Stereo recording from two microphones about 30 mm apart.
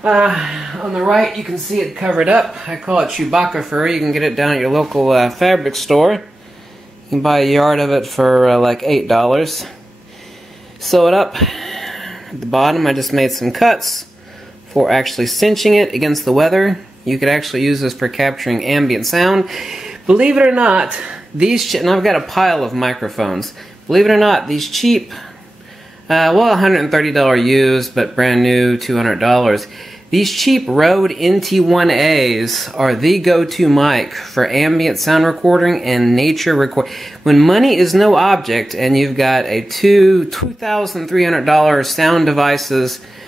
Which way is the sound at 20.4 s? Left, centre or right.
Right.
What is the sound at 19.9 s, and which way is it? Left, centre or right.
Speech, right.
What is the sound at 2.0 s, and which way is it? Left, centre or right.
Speech, right.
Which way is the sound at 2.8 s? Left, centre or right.
Right.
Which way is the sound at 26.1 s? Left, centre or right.
Centre.